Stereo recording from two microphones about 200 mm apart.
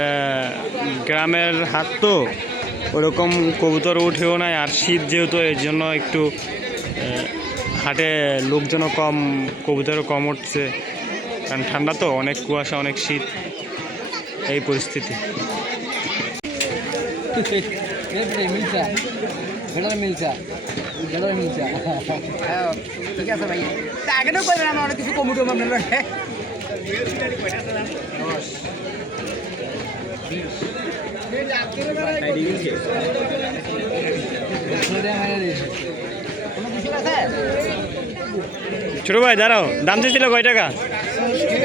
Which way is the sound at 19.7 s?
20° right (ahead or behind).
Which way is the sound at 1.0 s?
5° left (ahead or behind).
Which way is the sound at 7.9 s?
5° left (ahead or behind).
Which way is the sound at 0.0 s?
5° left (ahead or behind).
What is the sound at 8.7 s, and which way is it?
Speech, 15° left (ahead or behind).